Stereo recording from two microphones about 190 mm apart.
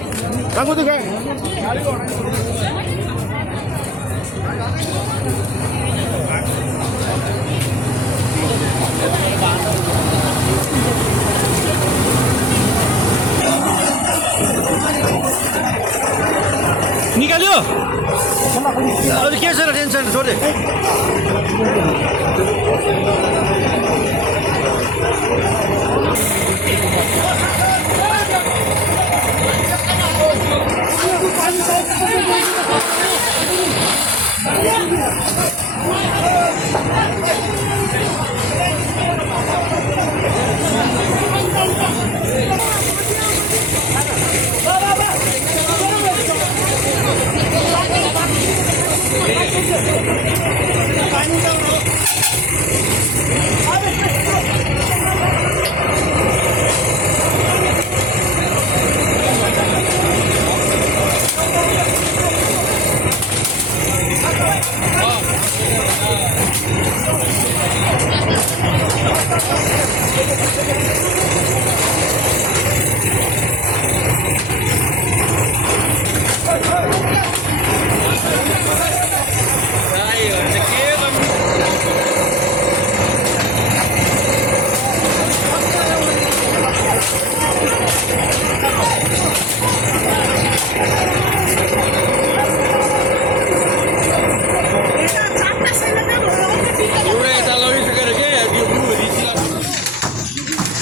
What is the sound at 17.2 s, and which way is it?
Speech, 30° right (ahead or behind).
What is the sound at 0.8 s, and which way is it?
Speech, 40° right (ahead or behind).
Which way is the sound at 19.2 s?
25° right (ahead or behind).